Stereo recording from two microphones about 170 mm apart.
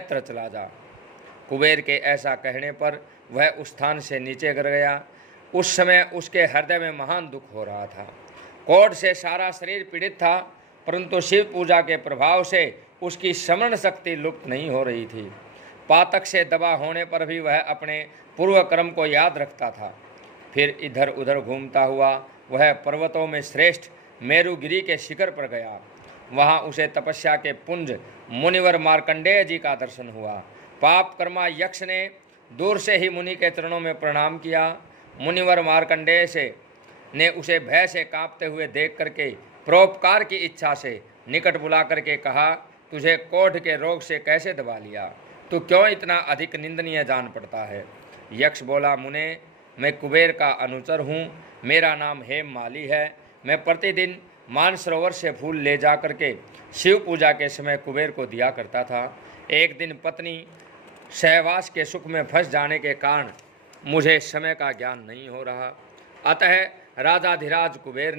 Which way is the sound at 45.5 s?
60° right (ahead or behind).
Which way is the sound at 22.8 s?
50° right (ahead or behind).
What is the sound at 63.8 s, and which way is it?
A man's voice, 80° right.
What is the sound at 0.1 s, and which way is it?
A man's voice, 50° right (ahead or behind).